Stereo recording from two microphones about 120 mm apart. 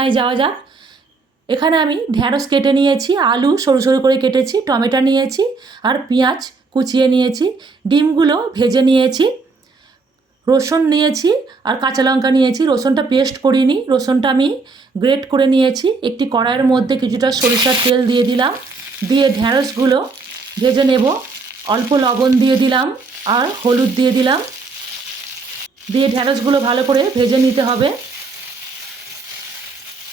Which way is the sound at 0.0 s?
45° right (ahead or behind).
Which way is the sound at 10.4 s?
30° right (ahead or behind).